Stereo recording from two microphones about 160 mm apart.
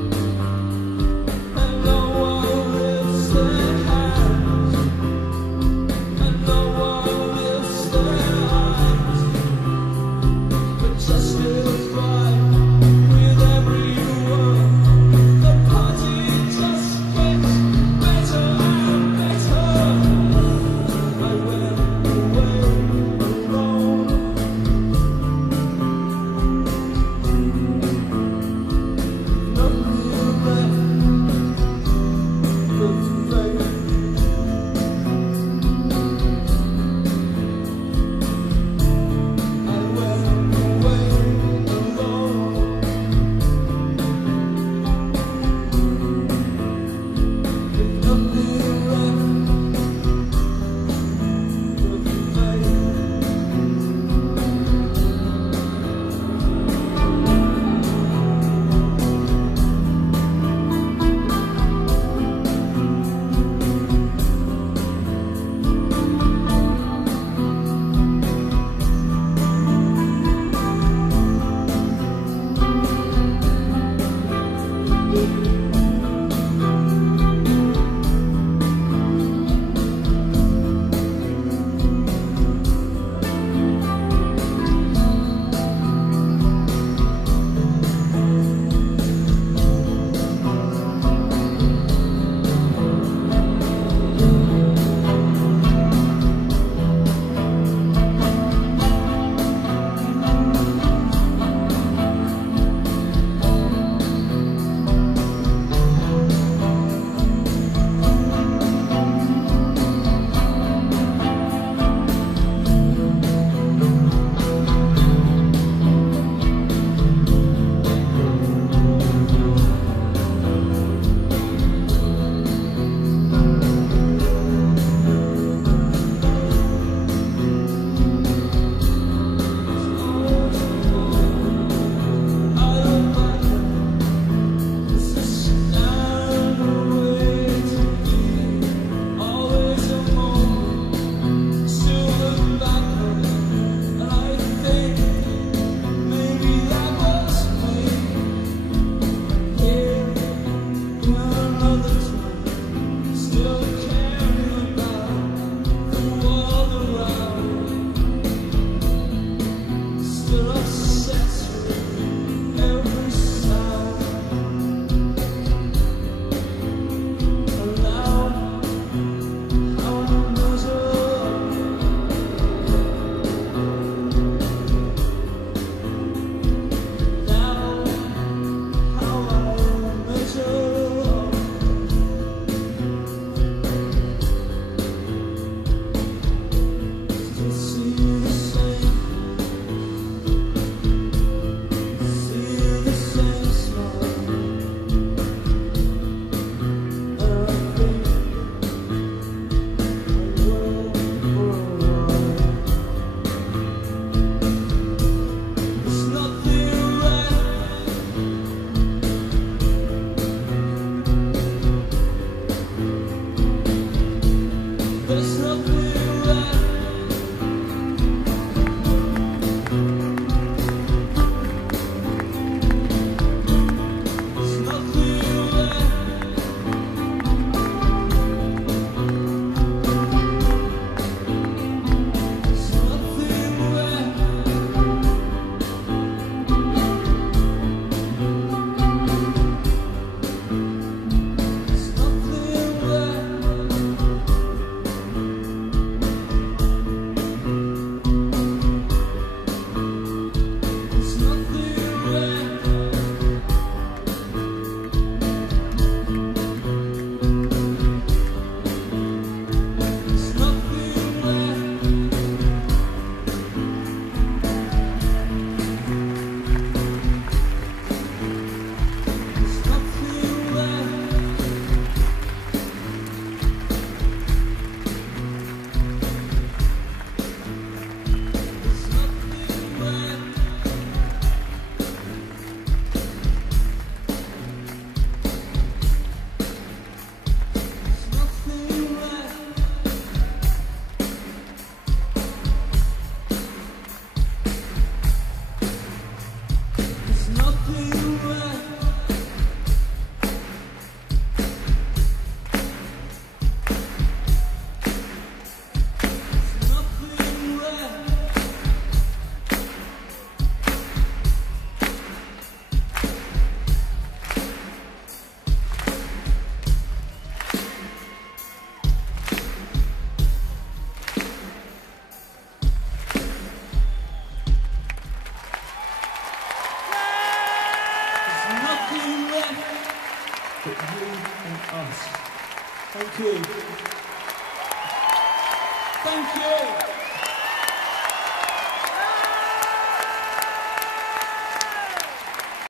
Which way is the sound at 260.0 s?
20° left (ahead or behind).